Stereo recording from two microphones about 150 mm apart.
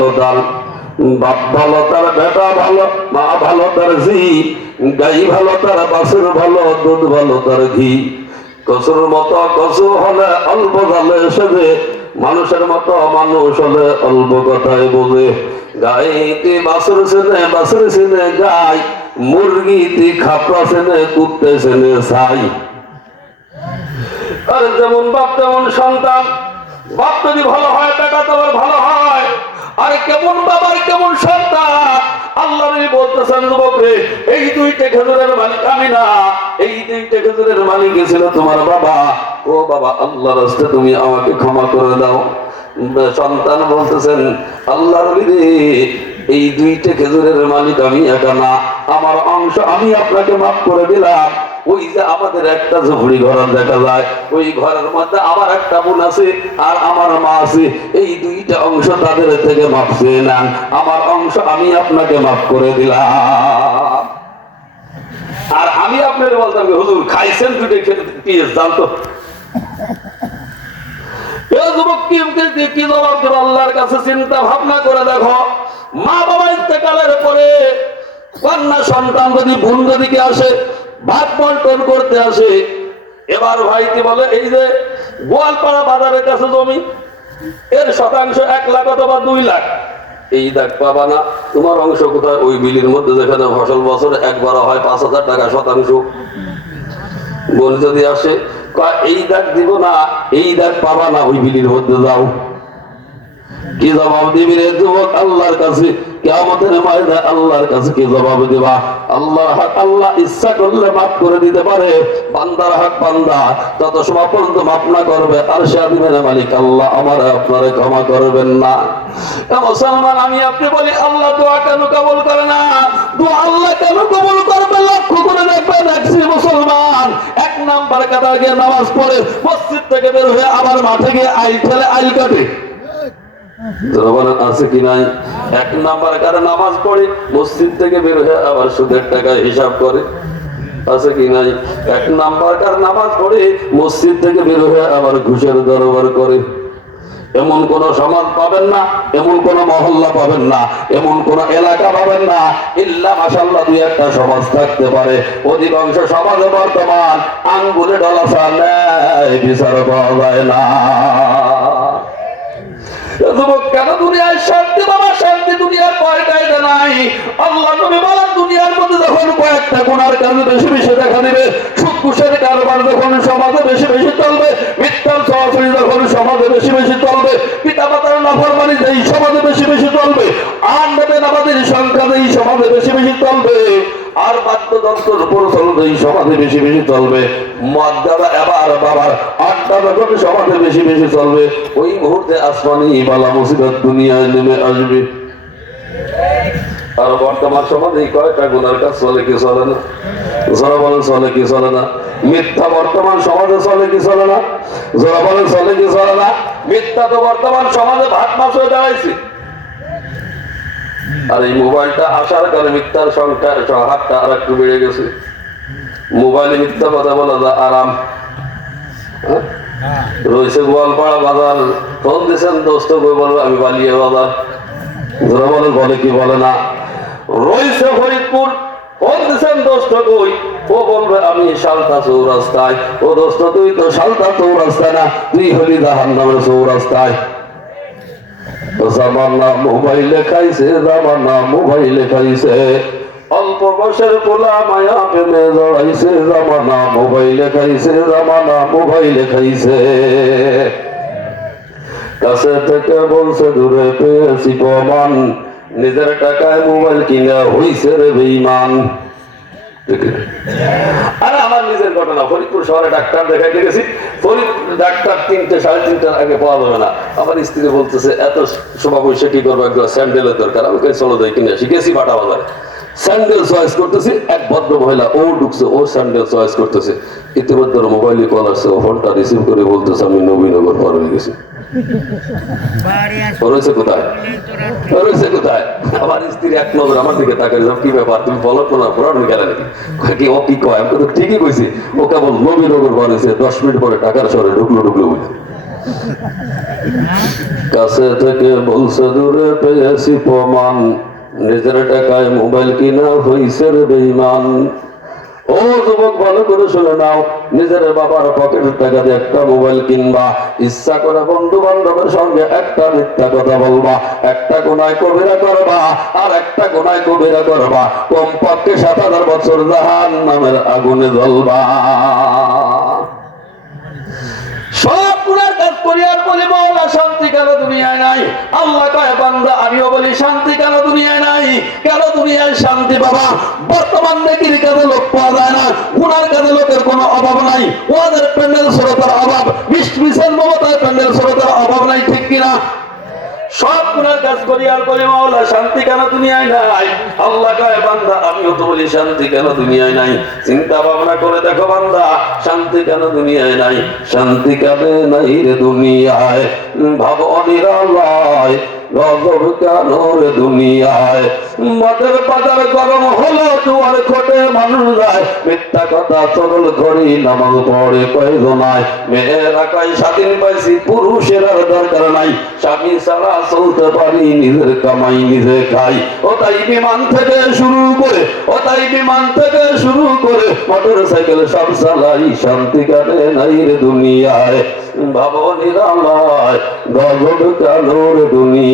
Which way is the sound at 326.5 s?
25° left (ahead or behind).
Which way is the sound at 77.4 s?
30° left (ahead or behind).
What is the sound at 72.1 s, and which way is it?
A man's voice, 35° left (ahead or behind).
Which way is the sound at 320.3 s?
20° left (ahead or behind).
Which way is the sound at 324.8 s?
25° left (ahead or behind).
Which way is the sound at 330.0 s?
20° left (ahead or behind).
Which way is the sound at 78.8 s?
25° left (ahead or behind).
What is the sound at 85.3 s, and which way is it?
A man's voice, 25° left (ahead or behind).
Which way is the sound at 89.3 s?
35° left (ahead or behind).